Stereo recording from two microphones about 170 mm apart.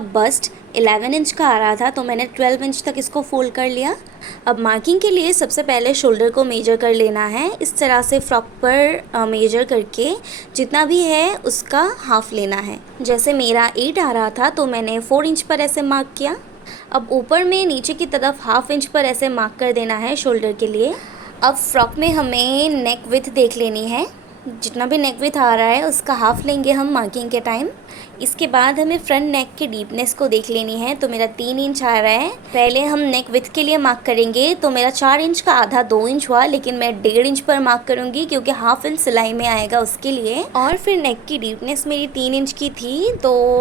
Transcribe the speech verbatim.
Bast eleven inch का आ रहा था तो मैंने ट्वेल्व इंच तक इसको फोल्ड कर लिया। अब मार्किंग के लिए सबसे पहले शोल्डर को मेजर कर लेना है। इस तरह से फ्रॉक पर मेजर करके जितना भी है उसका हाफ लेना है। जैसे मेरा एट आ रहा था तो मैंने फोर इंच पर ऐसे मार्क किया। अब ऊपर में नीचे की तरफ हाफ इंच पर ऐसे मार्क कर देना है शोल्डर के लिए। अब फ्रॉक में हमें नेक विड्थ देख लेनी है। जितना भी नेक विड्थ आ रहा है उसका हाफ लेंगे हम मार्किंग के टाइम। इसके बाद हमें फ्रंट नेक की डीपनेस को देख लेनी है। तो मेरा तीन इंच आ रहा है। पहले हम नेक विड्थ के लिए मार्क करेंगे तो मेरा चार इंच का आधा दो इंच हुआ, लेकिन मैं डेढ़ इंच पर मार्क करूँगी क्योंकि हाफ इंच सिलाई में आएगा उसके लिए। और फिर नेक की डीपनेस मेरी तीन इंच की थी तो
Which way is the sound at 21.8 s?
20° right (ahead or behind).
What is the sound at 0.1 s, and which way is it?
A woman's voice, 20° right (ahead or behind).